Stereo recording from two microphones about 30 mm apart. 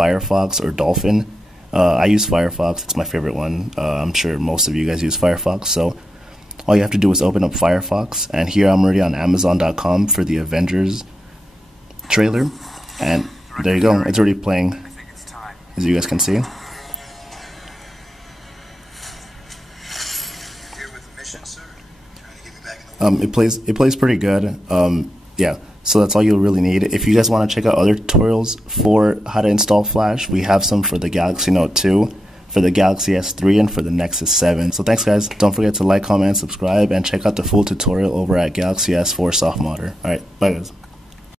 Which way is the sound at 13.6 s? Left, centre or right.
Centre.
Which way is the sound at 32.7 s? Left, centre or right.
Centre.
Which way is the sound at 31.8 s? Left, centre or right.
Centre.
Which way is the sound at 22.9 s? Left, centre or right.
Centre.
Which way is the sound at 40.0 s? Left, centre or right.
Centre.